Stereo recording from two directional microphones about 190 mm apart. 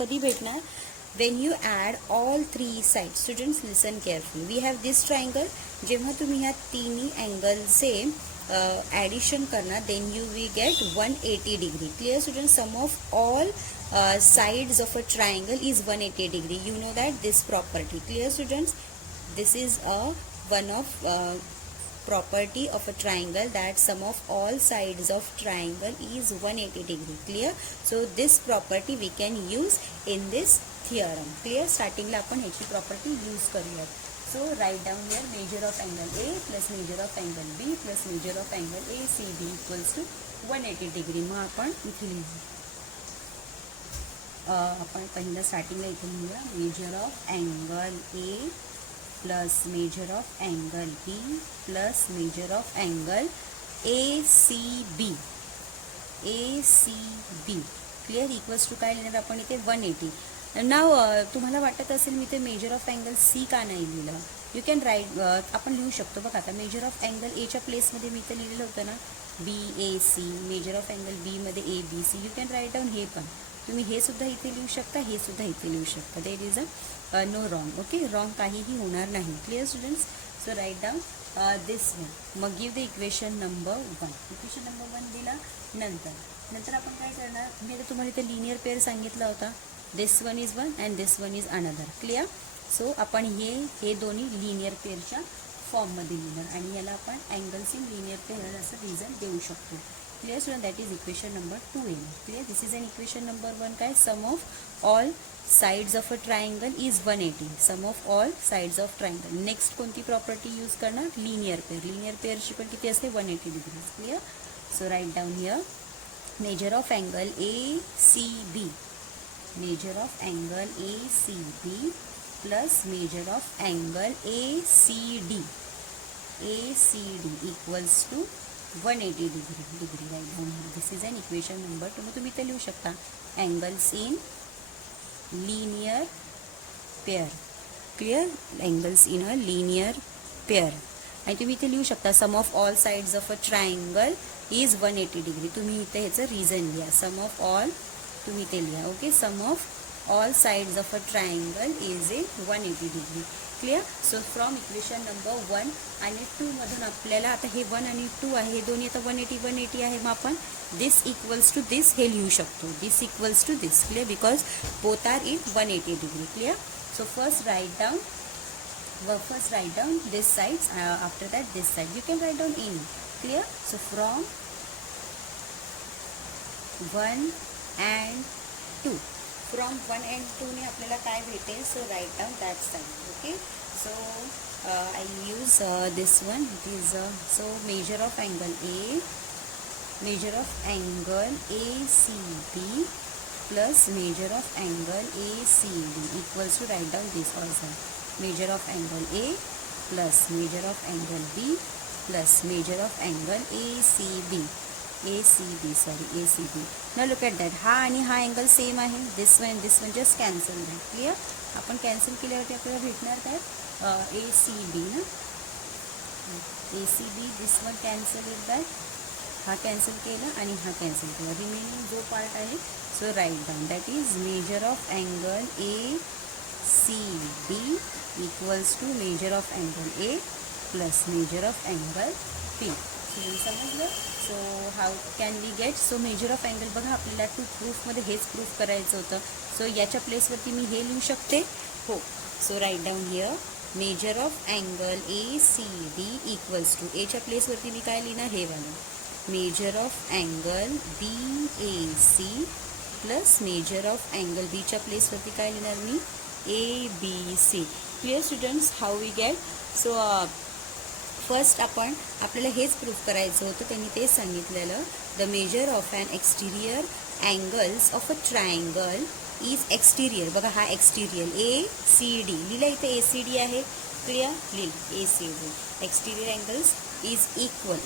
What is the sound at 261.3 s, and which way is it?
Speech, 40° right (ahead or behind).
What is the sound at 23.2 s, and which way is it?
A woman's voice, 45° right (ahead or behind).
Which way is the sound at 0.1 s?
30° right (ahead or behind).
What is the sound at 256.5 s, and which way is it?
Speech, 40° right (ahead or behind).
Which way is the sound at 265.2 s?
50° right (ahead or behind).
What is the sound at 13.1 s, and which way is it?
A woman's voice, 45° right (ahead or behind).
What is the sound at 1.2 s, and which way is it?
A woman's voice, 45° right (ahead or behind).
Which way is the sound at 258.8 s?
30° right (ahead or behind).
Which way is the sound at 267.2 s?
45° right (ahead or behind).